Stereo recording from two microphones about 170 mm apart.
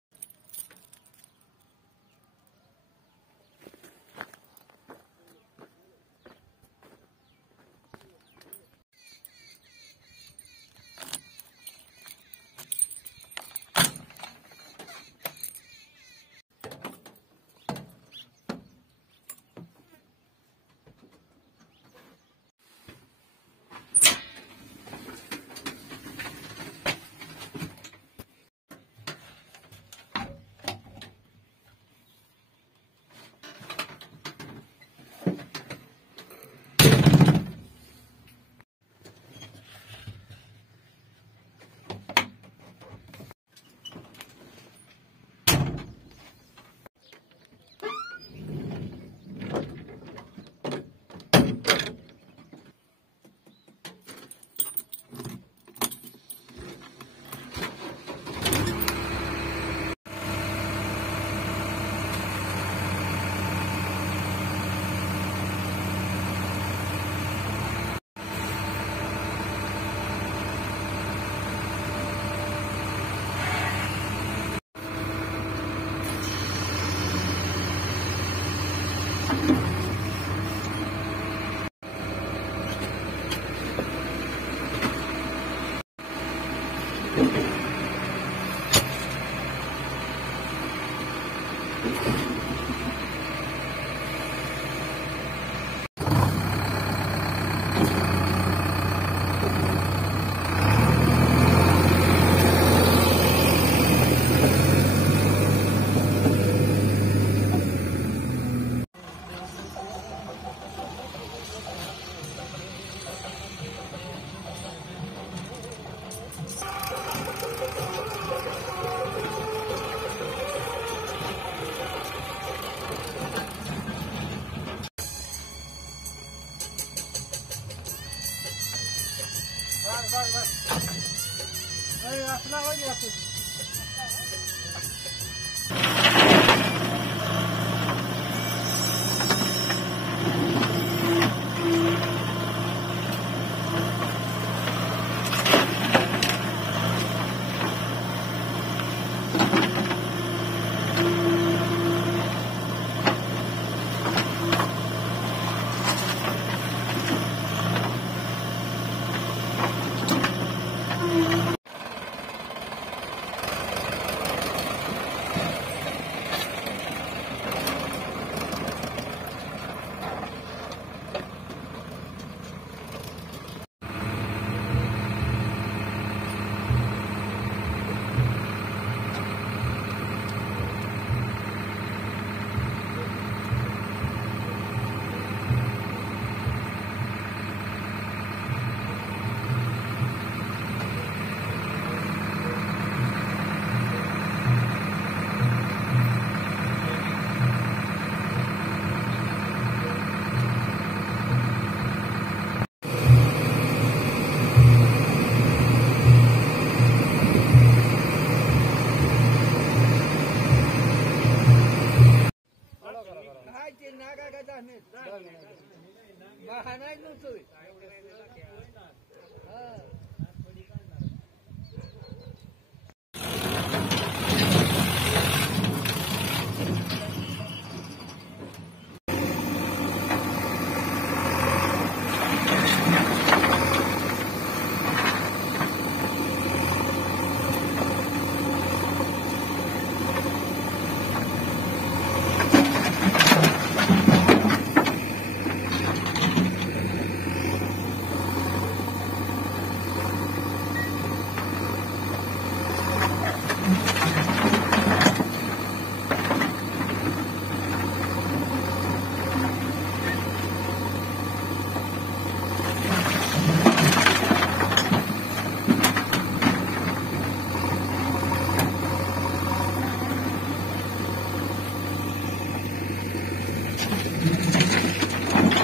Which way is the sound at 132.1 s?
15° right (ahead or behind).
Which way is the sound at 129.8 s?
15° right (ahead or behind).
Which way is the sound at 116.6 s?
15° right (ahead or behind).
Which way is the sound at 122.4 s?
5° right (ahead or behind).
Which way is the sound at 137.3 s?
30° right (ahead or behind).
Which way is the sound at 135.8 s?
10° left (ahead or behind).